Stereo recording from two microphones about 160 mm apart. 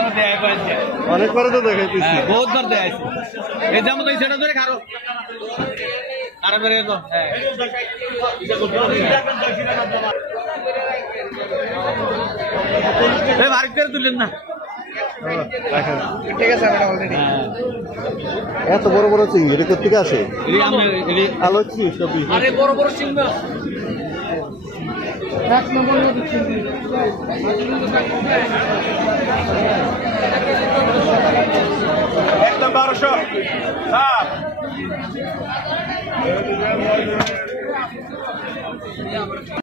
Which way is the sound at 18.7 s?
20° left (ahead or behind).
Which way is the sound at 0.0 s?
50° right (ahead or behind).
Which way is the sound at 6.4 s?
50° right (ahead or behind).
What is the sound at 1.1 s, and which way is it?
A man's voice, 5° right (ahead or behind).